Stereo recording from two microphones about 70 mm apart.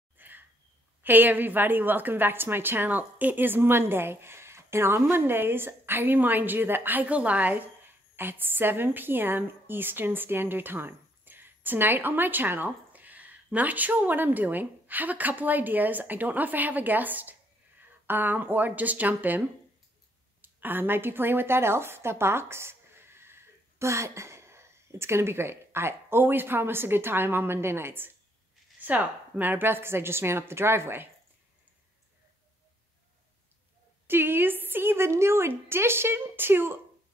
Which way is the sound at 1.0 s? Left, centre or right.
Right.